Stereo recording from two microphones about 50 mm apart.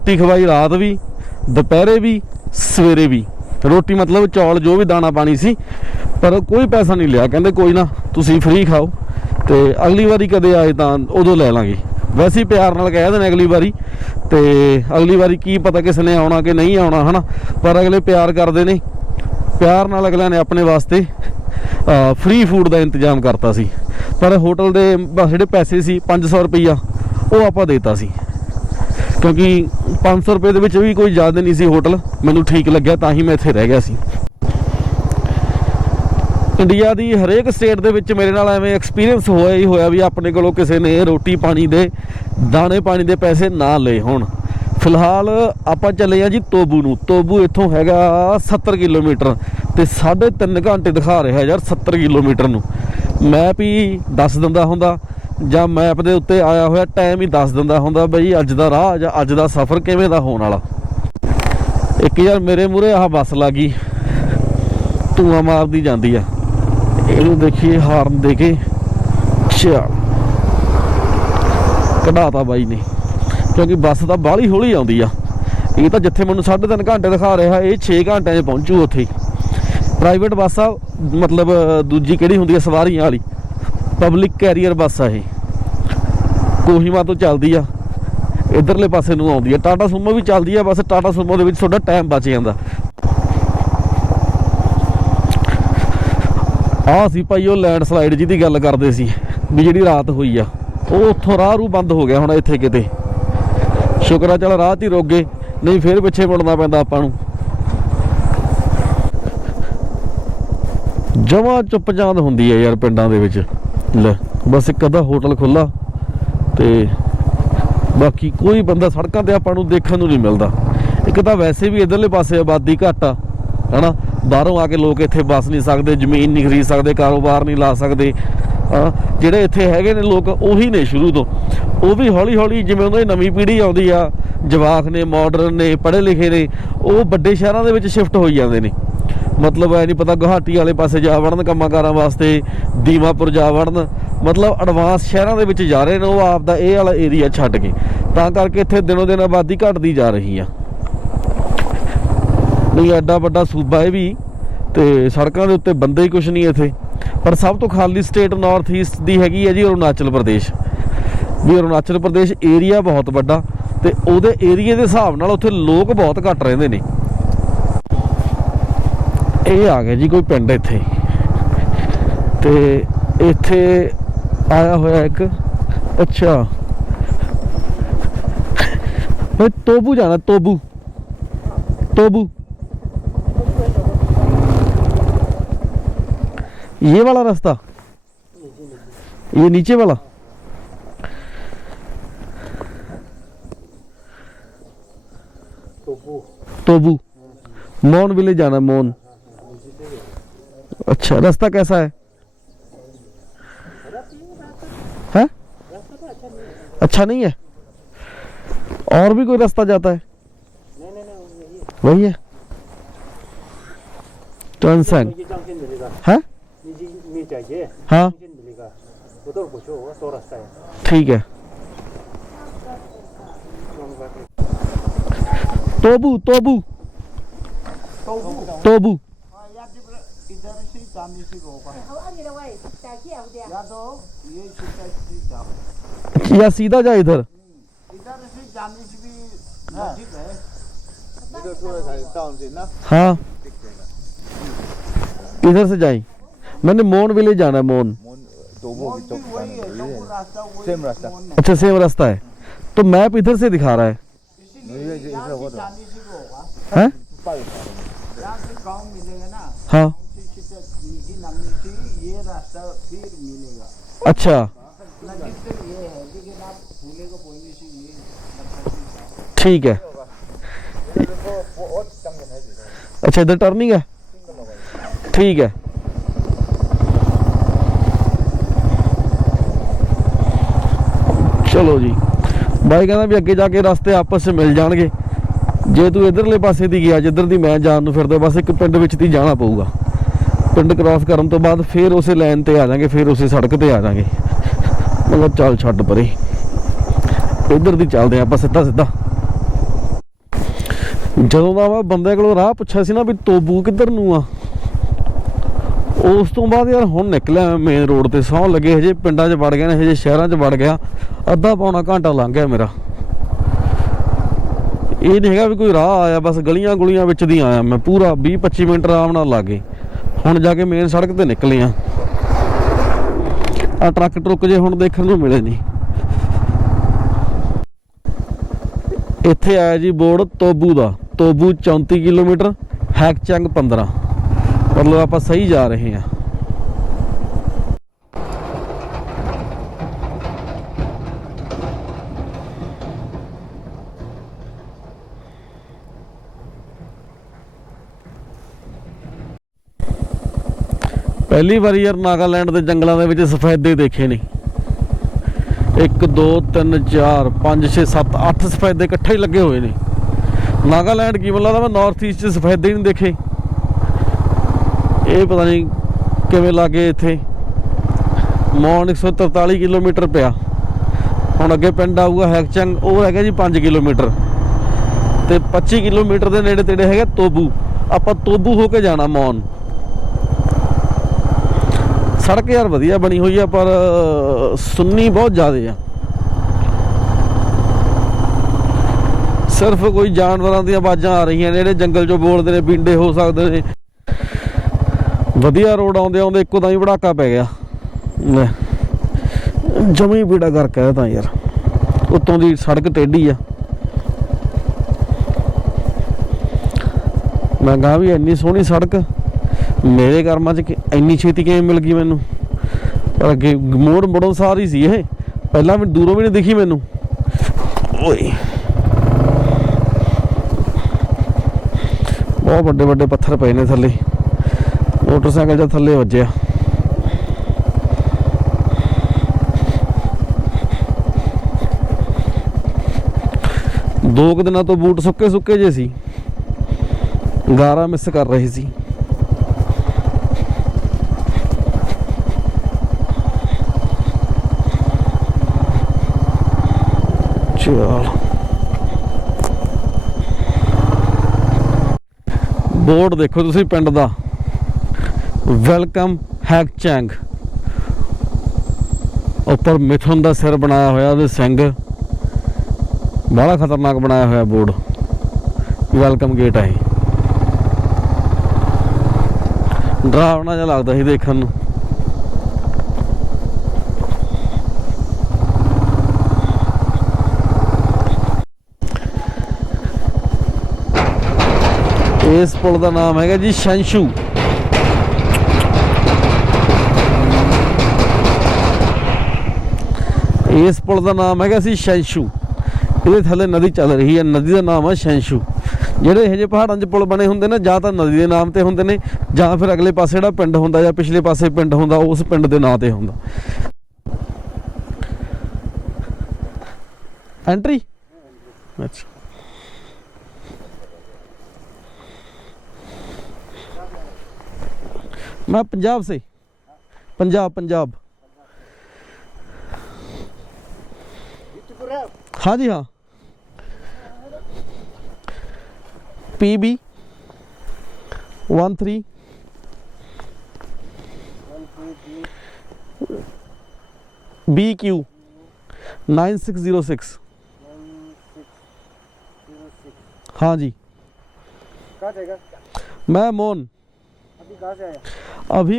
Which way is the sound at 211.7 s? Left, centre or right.
Centre.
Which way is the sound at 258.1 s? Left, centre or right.
Centre.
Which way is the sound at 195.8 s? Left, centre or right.
Centre.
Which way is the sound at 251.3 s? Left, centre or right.
Centre.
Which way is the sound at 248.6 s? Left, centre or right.
Left.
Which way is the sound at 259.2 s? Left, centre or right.
Centre.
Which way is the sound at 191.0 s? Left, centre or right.
Centre.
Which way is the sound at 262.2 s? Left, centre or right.
Centre.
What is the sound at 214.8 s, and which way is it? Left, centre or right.
Speech, centre.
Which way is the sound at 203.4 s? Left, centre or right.
Centre.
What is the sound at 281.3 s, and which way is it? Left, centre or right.
Speech, centre.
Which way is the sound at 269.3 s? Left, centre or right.
Centre.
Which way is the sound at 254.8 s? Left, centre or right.
Left.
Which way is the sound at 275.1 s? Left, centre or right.
Centre.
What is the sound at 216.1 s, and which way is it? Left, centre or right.
Cricket, centre.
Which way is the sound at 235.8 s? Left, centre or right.
Centre.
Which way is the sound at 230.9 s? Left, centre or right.
Centre.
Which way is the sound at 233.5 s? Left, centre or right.
Right.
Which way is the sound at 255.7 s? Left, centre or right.
Centre.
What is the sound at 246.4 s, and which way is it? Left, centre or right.
A man's voice, centre.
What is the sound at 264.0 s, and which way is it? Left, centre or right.
Speech, centre.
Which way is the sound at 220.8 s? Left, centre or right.
Centre.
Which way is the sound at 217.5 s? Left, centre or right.
Centre.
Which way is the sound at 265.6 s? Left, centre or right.
Centre.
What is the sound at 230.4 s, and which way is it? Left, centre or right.
Cricket, centre.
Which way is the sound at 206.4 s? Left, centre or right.
Centre.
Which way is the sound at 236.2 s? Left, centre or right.
Centre.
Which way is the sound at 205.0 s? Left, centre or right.
Centre.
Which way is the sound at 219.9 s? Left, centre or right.
Centre.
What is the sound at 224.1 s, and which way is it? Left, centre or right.
Vehicle, centre.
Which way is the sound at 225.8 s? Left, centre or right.
Centre.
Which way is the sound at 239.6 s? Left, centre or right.
Centre.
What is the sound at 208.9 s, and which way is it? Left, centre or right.
Speech, centre.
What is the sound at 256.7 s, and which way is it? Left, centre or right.
Speech, centre.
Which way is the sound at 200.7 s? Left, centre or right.
Centre.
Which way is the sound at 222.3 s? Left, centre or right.
Centre.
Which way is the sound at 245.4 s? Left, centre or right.
Centre.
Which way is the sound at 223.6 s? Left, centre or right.
Centre.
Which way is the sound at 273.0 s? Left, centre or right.
Centre.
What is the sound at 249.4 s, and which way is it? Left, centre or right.
Snake, centre.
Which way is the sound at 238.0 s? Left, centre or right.
Centre.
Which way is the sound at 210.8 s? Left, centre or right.
Centre.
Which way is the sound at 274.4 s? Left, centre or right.
Centre.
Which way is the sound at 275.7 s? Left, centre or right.
Centre.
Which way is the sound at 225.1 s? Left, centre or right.
Centre.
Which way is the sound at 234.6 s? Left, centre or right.
Centre.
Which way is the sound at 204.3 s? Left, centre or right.
Left.